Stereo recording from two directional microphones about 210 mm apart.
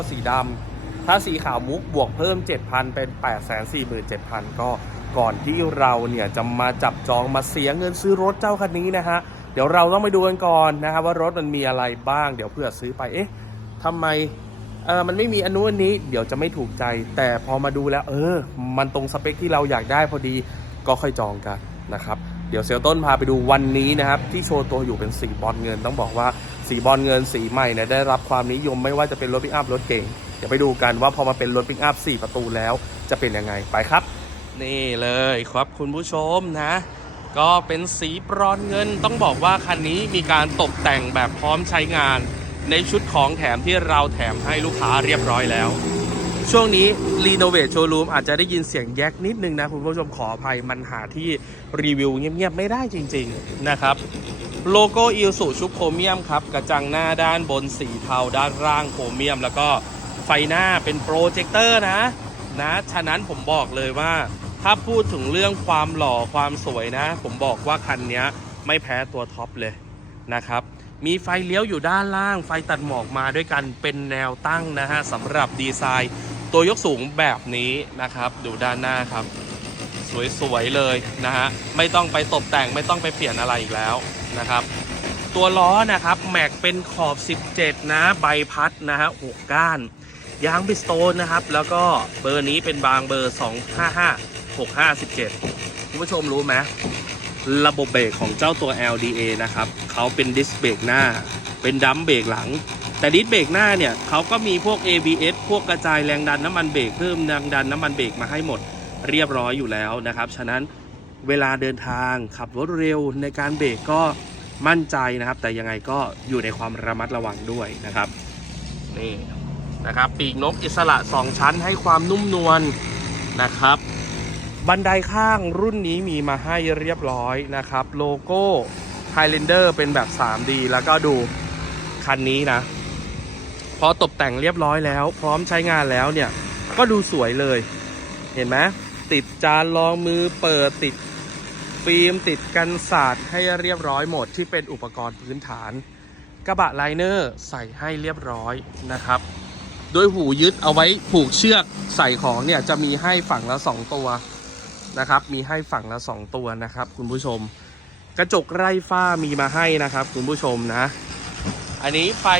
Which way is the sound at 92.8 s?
5° left (ahead or behind).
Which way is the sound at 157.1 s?
25° left (ahead or behind).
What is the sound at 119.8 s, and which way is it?
Speech, 5° right (ahead or behind).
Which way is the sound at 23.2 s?
15° left (ahead or behind).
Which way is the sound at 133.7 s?
Centre (ahead or behind).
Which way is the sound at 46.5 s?
10° left (ahead or behind).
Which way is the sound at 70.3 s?
5° left (ahead or behind).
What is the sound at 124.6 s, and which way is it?
Speech, 10° left (ahead or behind).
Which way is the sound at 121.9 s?
25° left (ahead or behind).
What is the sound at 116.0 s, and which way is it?
Speech, centre (ahead or behind).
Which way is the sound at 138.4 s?
10° left (ahead or behind).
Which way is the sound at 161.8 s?
5° right (ahead or behind).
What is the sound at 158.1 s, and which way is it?
Speech, 10° left (ahead or behind).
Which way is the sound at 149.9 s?
20° left (ahead or behind).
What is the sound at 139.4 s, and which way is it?
Speech, 10° left (ahead or behind).